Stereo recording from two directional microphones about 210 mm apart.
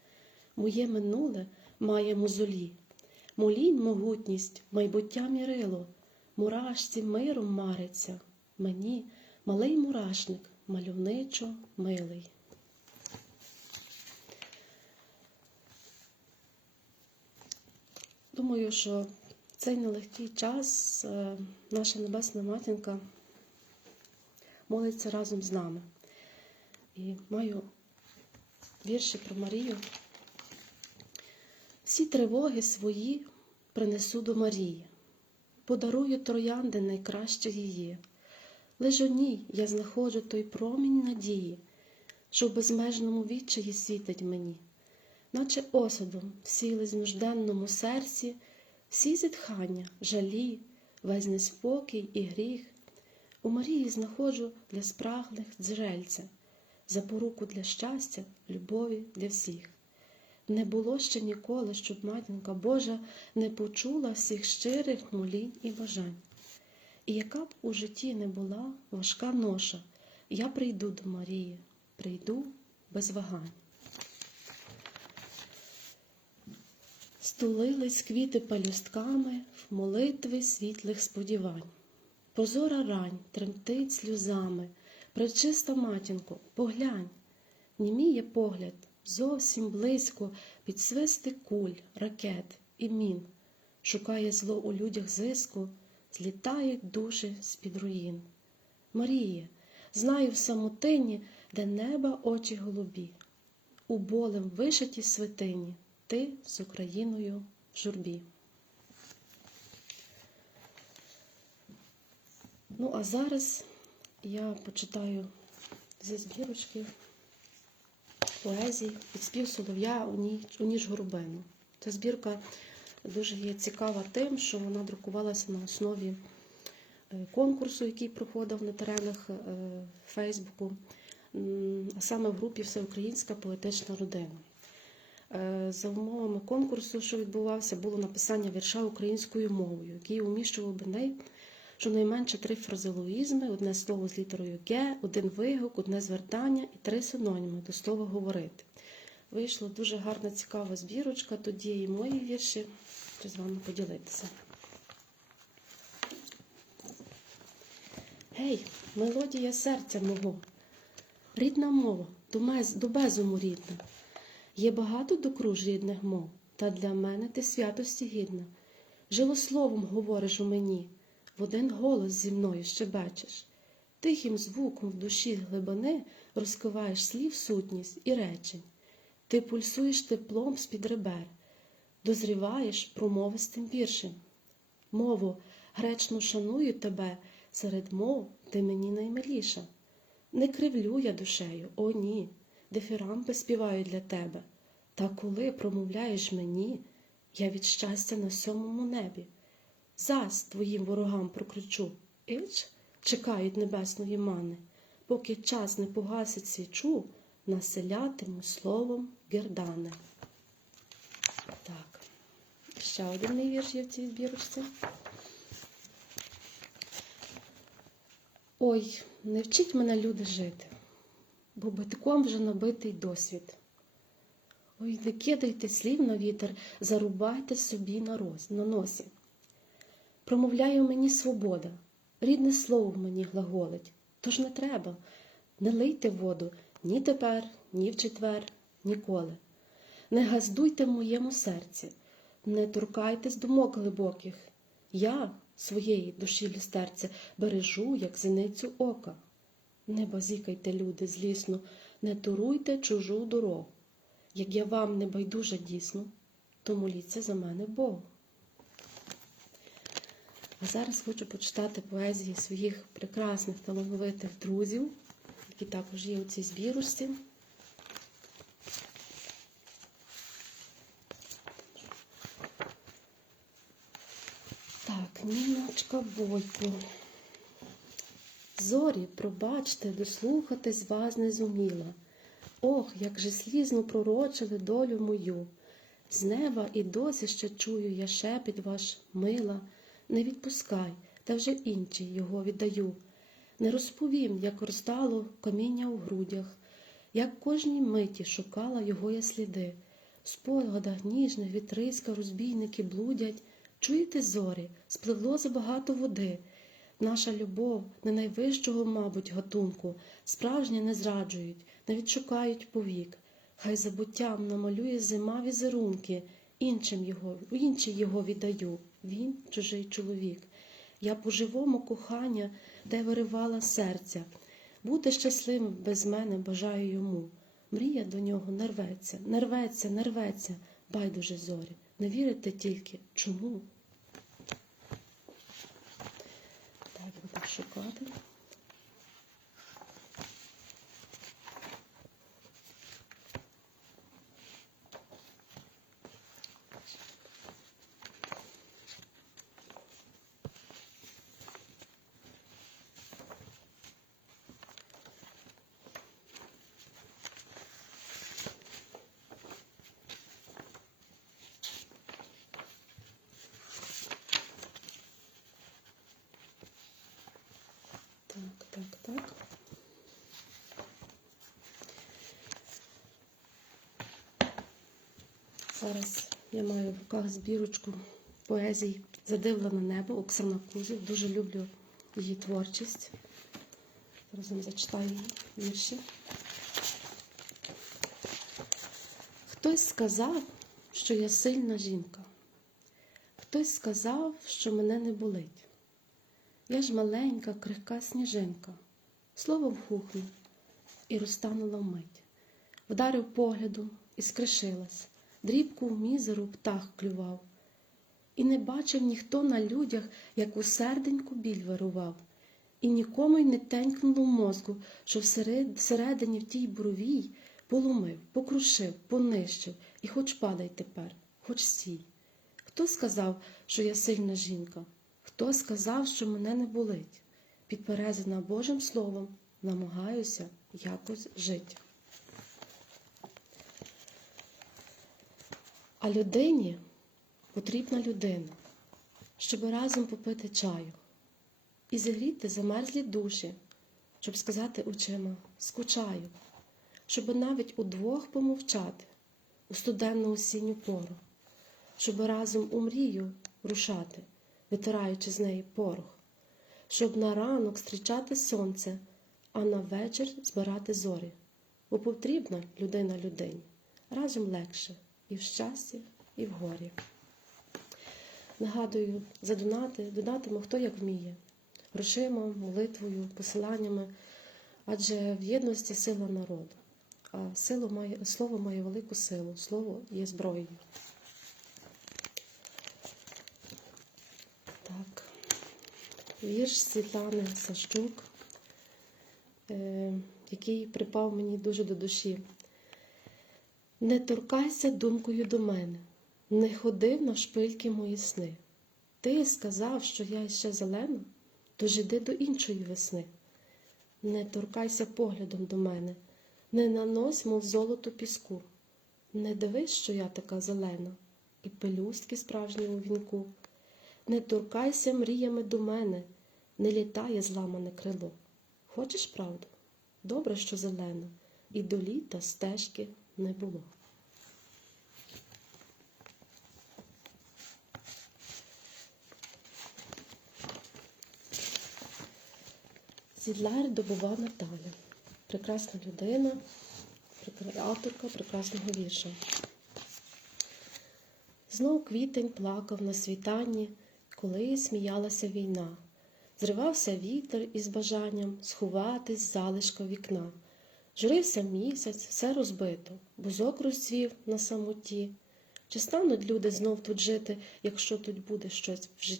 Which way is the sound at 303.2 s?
20° left (ahead or behind).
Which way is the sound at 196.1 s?
20° left (ahead or behind).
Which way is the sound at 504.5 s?
20° left (ahead or behind).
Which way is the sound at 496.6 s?
20° left (ahead or behind).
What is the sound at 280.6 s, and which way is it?
Speech, 20° left (ahead or behind).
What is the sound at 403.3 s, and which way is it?
Speech, 20° left (ahead or behind).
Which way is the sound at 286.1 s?
20° left (ahead or behind).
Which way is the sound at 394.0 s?
20° left (ahead or behind).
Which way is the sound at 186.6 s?
15° left (ahead or behind).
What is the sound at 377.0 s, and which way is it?
Speech, 20° left (ahead or behind).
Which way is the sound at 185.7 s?
15° left (ahead or behind).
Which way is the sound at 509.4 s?
20° left (ahead or behind).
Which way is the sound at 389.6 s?
20° left (ahead or behind).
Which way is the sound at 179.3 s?
20° left (ahead or behind).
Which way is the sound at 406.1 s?
20° left (ahead or behind).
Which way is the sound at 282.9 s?
20° left (ahead or behind).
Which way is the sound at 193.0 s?
15° left (ahead or behind).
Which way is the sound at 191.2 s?
20° left (ahead or behind).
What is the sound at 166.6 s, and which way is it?
Speech, 15° left (ahead or behind).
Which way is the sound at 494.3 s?
20° left (ahead or behind).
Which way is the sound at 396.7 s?
20° left (ahead or behind).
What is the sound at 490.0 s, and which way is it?
Speech, 20° left (ahead or behind).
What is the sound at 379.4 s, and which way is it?
Speech, 15° left (ahead or behind).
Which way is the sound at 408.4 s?
20° left (ahead or behind).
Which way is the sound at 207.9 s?
15° left (ahead or behind).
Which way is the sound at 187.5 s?
15° left (ahead or behind).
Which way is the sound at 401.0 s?
20° left (ahead or behind).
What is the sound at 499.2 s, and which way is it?
Speech, 20° left (ahead or behind).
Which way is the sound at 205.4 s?
15° left (ahead or behind).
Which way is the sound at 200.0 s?
15° left (ahead or behind).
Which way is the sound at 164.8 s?
20° left (ahead or behind).